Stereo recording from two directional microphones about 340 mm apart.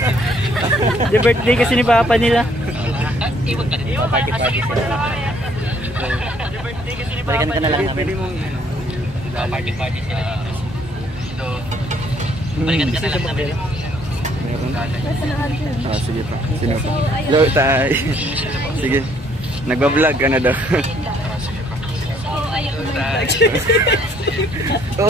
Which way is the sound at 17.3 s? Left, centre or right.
Centre.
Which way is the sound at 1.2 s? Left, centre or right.
Centre.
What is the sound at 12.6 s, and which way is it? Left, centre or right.
Speech, centre.